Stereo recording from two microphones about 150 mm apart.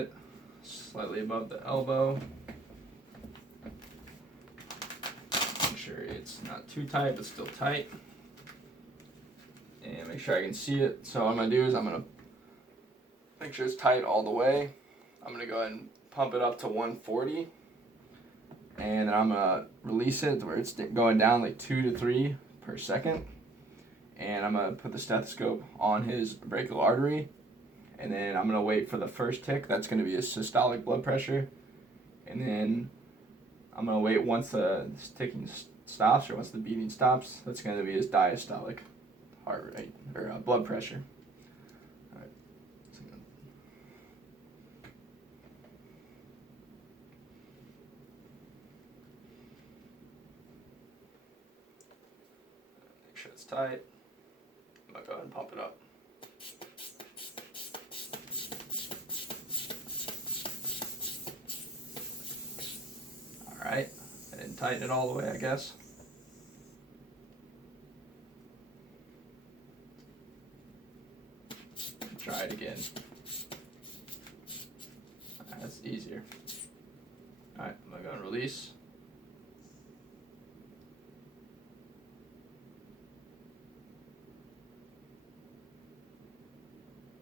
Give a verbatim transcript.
slightly above the elbow. Make sure it's not too tight, but still tight. And make sure I can see it. So what I'm going to do is I'm going to make sure it's tight all the way. I'm going to go ahead and pump it up to one forty. And then I'm going to release it to where it's going down like two to three per second. And I'm going to put the stethoscope on his brachial artery. And then I'm going to wait for the first tick. That's going to be his systolic blood pressure. And then I'm going to wait once the ticking stops, or once the beating stops. That's going to be his diastolic heart rate, or uh, blood pressure. All right. Make sure it's tight. I'm going to go ahead and pump it up. Alright, I didn't tighten it all the way, I guess. Try it again. Right, that's easier. Alright, I'm going to release.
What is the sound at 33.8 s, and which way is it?
Speech, 15° right (ahead or behind).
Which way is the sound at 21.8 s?
10° right (ahead or behind).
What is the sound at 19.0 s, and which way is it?
Speech, 10° right (ahead or behind).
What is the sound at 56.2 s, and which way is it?
Beatboxing, 35° left (ahead or behind).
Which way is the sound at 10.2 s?
10° right (ahead or behind).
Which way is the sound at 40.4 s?
15° right (ahead or behind).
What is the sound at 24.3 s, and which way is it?
Speech, 15° right (ahead or behind).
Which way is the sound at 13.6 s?
10° right (ahead or behind).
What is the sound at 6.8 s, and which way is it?
Speech, centre (ahead or behind).